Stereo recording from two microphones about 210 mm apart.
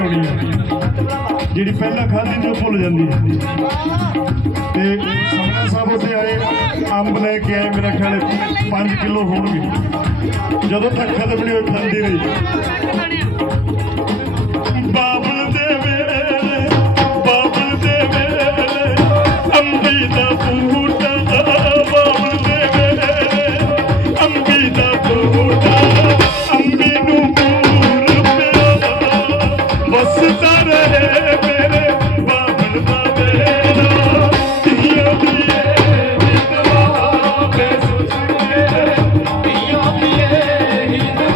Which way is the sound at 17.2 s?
50° left (ahead or behind).